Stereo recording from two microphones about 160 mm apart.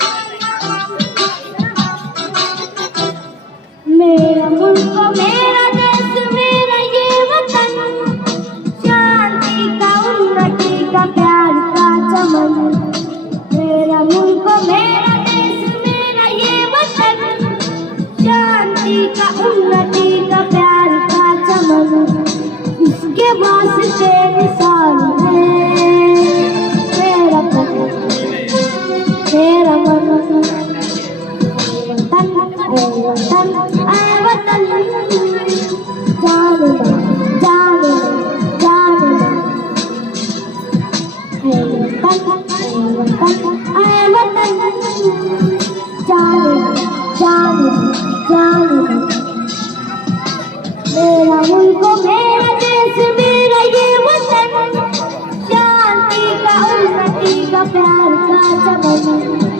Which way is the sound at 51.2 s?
35° right (ahead or behind).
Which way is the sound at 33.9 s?
40° right (ahead or behind).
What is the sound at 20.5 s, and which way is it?
Music, 40° right (ahead or behind).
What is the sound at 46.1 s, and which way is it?
Music, 40° right (ahead or behind).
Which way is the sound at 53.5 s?
45° right (ahead or behind).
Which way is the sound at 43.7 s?
40° right (ahead or behind).